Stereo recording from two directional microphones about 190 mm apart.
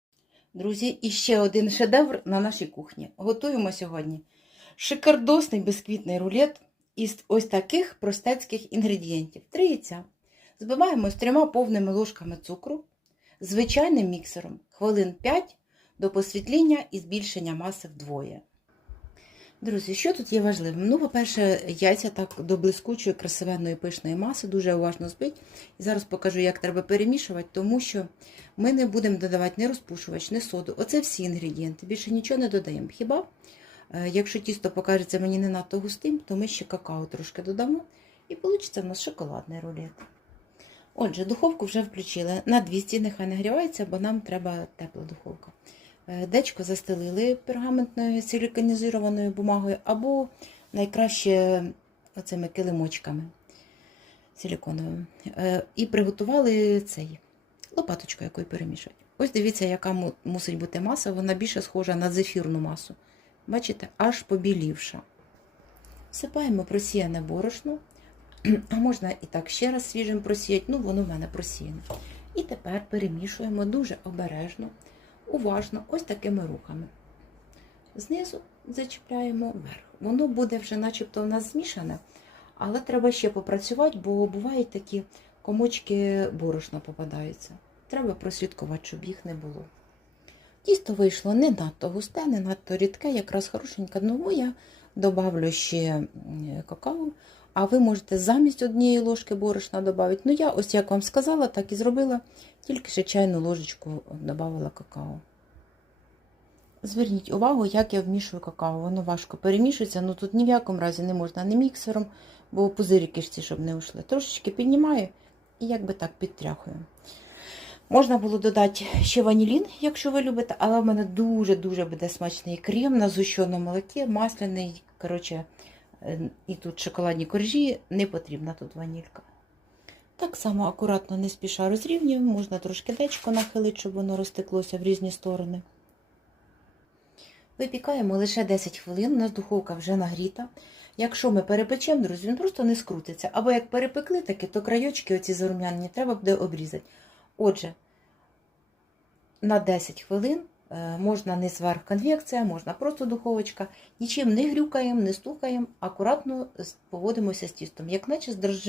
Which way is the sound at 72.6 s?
5° left (ahead or behind).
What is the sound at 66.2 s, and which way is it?
Speech, 45° left (ahead or behind).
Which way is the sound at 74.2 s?
60° left (ahead or behind).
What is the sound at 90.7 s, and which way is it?
Speech, 25° left (ahead or behind).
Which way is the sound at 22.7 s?
35° left (ahead or behind).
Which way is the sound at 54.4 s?
40° left (ahead or behind).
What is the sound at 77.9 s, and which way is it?
Speech, 65° left (ahead or behind).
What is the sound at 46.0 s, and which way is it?
Speech, 45° left (ahead or behind).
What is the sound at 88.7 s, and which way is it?
Speech, 40° left (ahead or behind).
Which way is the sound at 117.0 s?
15° right (ahead or behind).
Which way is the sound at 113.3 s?
20° right (ahead or behind).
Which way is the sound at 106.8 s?
20° right (ahead or behind).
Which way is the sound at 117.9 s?
10° left (ahead or behind).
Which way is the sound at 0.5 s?
Centre (ahead or behind).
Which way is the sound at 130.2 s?
30° right (ahead or behind).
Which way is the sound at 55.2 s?
50° left (ahead or behind).